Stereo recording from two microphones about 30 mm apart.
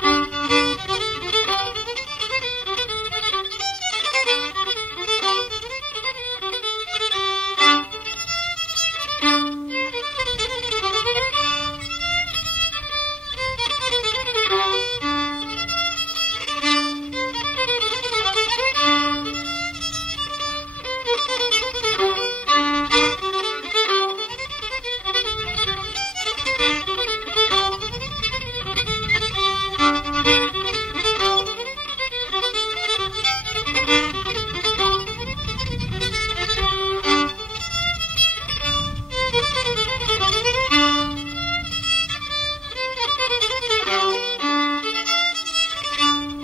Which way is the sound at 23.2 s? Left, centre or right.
Centre.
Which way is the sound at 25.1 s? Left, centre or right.
Left.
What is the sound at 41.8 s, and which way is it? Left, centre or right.
Music, left.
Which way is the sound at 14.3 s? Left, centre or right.
Left.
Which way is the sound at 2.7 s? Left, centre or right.
Left.